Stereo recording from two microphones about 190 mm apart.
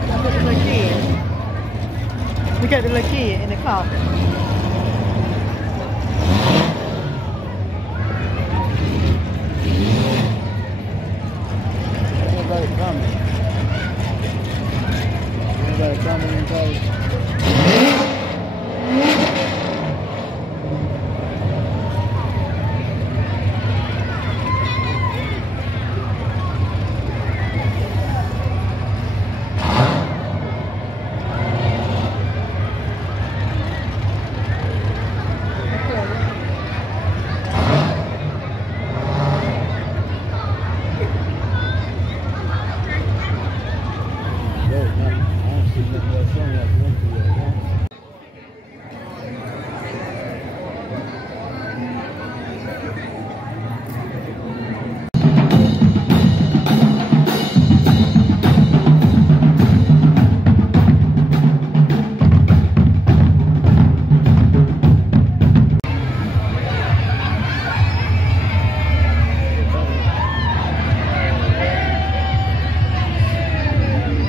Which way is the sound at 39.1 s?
15° right (ahead or behind).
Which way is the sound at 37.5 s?
15° right (ahead or behind).